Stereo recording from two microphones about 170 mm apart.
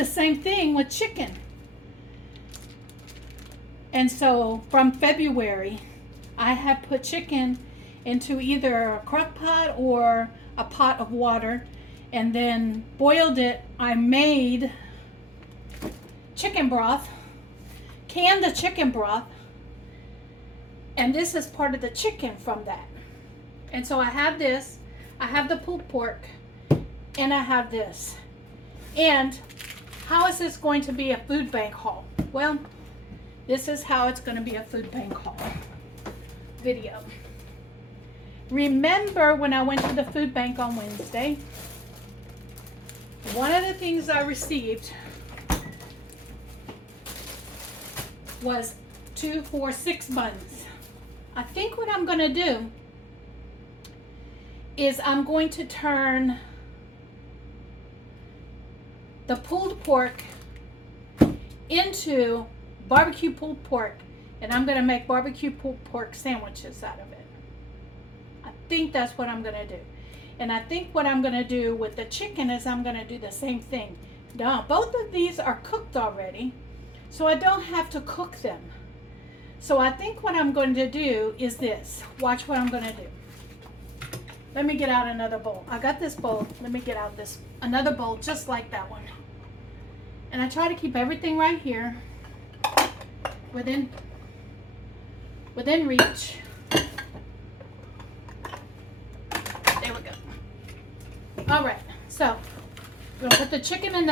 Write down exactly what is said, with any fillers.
The same thing with chicken. And so from February, I have put chicken into either a crock pot or a pot of water and then boiled it. I made chicken broth, canned the chicken broth, and this is part of the chicken from that. And so I have this, I have the pulled pork, and I have this. And how is this going to be a food bank haul? Well, this is how it's going to be a food bank haul video. Remember when I went to the food bank on Wednesday, one of the things I received was two, four, six buns. I think what I'm going to do is I'm going to turn the pulled pork into barbecue pulled pork, and I'm going to make barbecue pulled pork sandwiches out of it. I think that's what I'm going to do. And I think what I'm going to do with the chicken is I'm going to do the same thing. Now, both of these are cooked already, so I don't have to cook them. So I think what I'm going to do is this. Watch what I'm going to do. Let me get out another bowl. I got this bowl. Let me get out this another bowl just like that one. And I try to keep everything right here within within reach. There we go. All right. So we're gonna put the chicken in the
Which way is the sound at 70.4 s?
30° left (ahead or behind).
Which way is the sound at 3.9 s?
45° left (ahead or behind).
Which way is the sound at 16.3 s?
35° left (ahead or behind).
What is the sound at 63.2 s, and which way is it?
A woman's voice, 30° left (ahead or behind).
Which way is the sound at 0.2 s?
40° left (ahead or behind).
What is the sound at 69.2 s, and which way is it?
A woman's voice, 25° left (ahead or behind).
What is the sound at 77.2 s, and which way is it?
A woman's voice, 30° left (ahead or behind).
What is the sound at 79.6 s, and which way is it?
A woman's voice, 30° left (ahead or behind).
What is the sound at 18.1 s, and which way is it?
A woman's voice, 40° left (ahead or behind).